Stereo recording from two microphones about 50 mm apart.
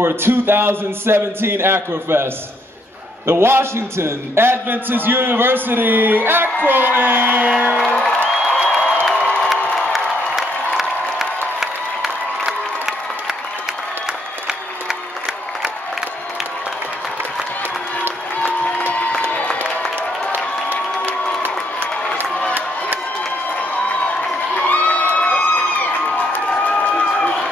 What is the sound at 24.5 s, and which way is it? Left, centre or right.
Crowd, left.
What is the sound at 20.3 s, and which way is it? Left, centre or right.
Crowd, right.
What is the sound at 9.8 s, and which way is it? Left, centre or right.
Crowd, centre.